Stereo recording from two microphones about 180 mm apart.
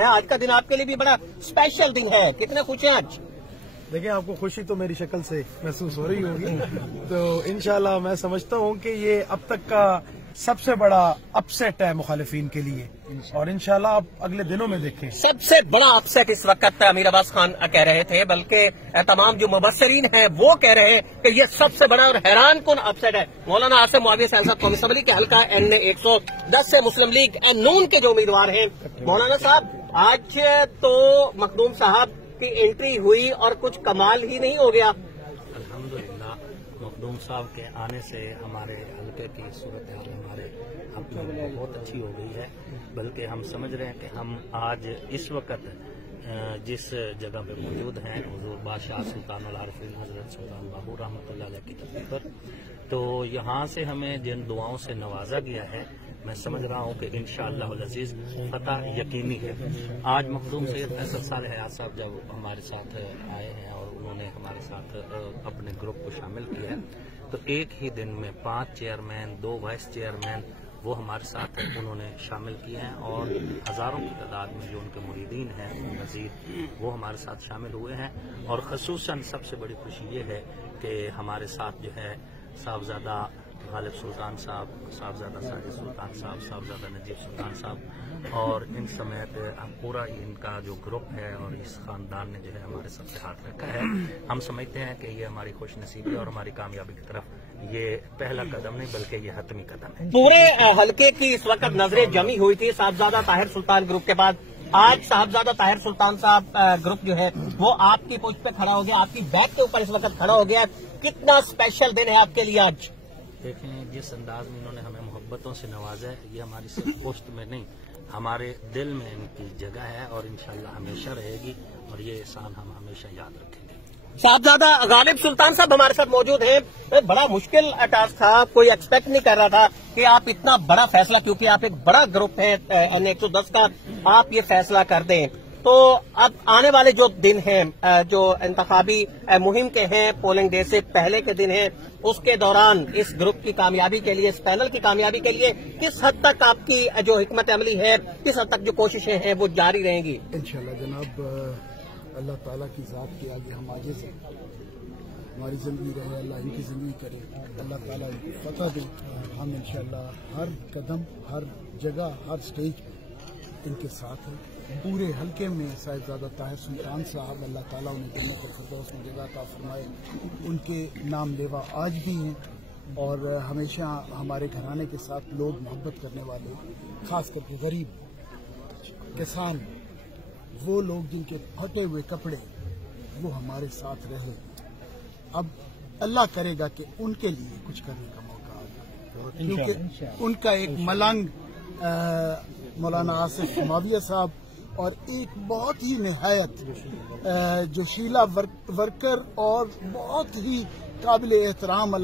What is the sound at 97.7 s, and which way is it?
A man's voice, 15° right (ahead or behind).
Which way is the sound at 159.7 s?
25° left (ahead or behind).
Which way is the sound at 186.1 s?
20° left (ahead or behind).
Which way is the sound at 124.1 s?
30° left (ahead or behind).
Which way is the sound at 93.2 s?
Centre (ahead or behind).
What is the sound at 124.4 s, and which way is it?
Speech, 15° left (ahead or behind).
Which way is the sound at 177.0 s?
30° left (ahead or behind).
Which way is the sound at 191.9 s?
15° left (ahead or behind).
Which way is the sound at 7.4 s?
Centre (ahead or behind).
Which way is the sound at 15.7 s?
25° left (ahead or behind).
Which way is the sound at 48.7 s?
20° left (ahead or behind).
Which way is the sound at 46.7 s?
15° left (ahead or behind).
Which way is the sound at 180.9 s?
25° left (ahead or behind).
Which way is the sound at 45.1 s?
10° left (ahead or behind).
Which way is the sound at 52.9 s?
15° left (ahead or behind).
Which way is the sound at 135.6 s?
20° left (ahead or behind).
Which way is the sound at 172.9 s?
25° left (ahead or behind).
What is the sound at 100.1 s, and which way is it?
Speech, 35° left (ahead or behind).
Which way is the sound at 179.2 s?
25° left (ahead or behind).